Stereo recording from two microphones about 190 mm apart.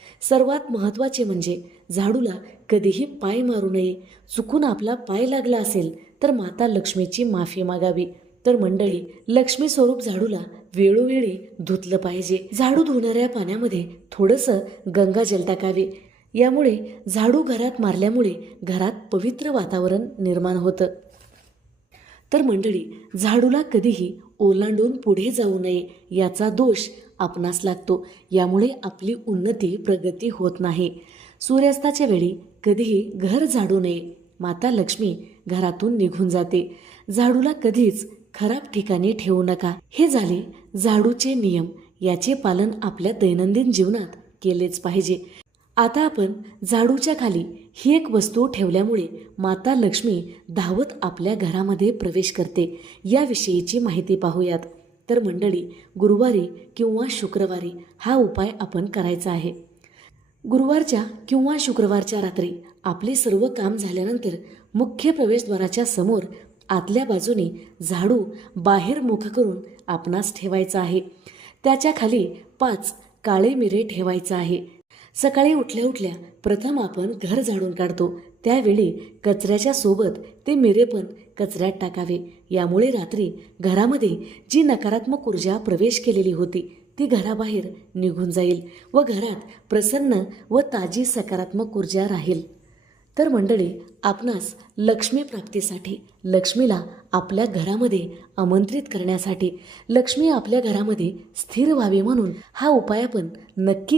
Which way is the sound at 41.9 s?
30° right (ahead or behind).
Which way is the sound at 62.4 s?
30° right (ahead or behind).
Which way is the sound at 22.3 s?
40° right (ahead or behind).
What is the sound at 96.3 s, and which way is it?
A woman's voice, 20° right (ahead or behind).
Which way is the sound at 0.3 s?
25° right (ahead or behind).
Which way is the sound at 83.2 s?
25° right (ahead or behind).